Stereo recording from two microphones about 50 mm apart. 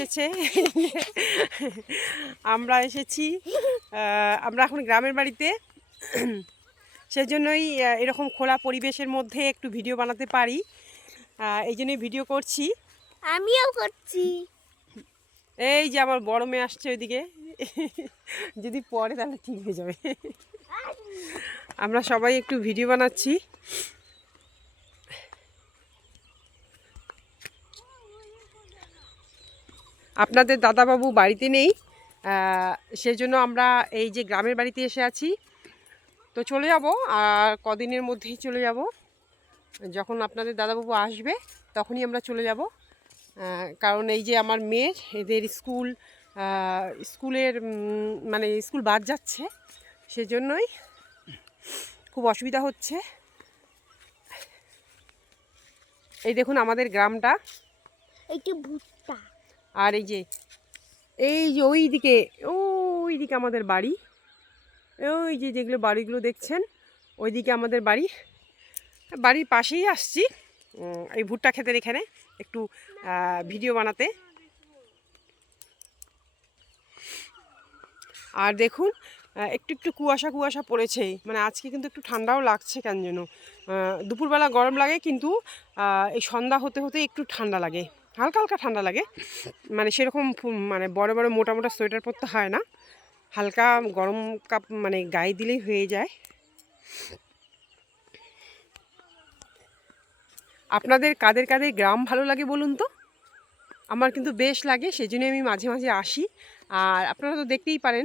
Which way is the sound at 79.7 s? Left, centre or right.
Centre.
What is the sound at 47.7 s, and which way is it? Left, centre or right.
Speech, right.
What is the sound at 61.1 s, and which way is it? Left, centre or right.
Speech, left.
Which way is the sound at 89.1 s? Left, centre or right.
Right.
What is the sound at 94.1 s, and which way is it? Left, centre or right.
Speech, right.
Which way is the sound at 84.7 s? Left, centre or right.
Centre.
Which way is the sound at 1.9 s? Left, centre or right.
Right.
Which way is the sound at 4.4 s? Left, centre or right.
Right.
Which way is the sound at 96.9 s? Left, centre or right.
Right.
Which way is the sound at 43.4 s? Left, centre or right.
Right.